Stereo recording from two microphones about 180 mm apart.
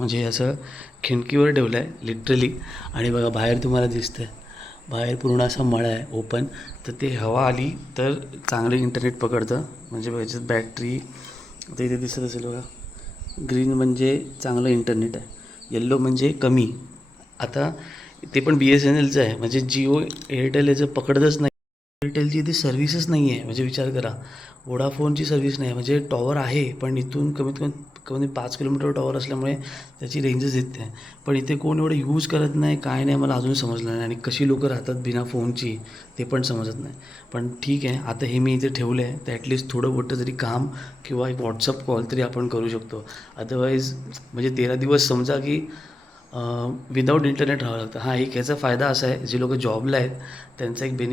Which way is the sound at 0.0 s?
Centre (ahead or behind).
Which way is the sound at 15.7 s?
Centre (ahead or behind).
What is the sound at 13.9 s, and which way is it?
Speech, 60° left (ahead or behind).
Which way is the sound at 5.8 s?
Centre (ahead or behind).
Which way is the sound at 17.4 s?
Centre (ahead or behind).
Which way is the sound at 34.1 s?
Centre (ahead or behind).